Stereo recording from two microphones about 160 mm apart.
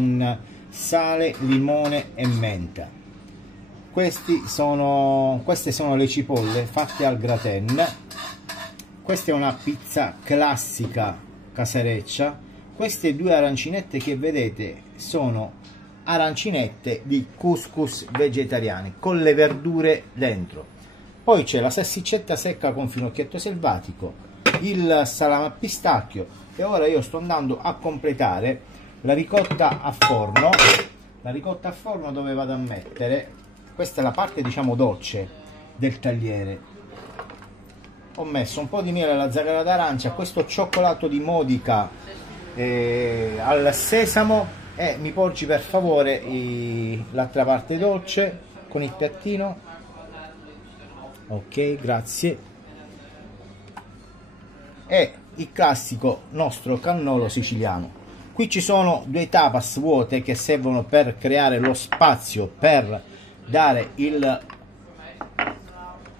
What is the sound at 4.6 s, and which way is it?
Speech, 30° left (ahead or behind).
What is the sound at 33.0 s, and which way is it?
Speech, 35° left (ahead or behind).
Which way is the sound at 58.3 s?
50° left (ahead or behind).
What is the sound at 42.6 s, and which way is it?
Mantra, 15° left (ahead or behind).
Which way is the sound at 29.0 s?
45° left (ahead or behind).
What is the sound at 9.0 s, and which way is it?
Speech, 45° left (ahead or behind).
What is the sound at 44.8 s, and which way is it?
Speech, 25° left (ahead or behind).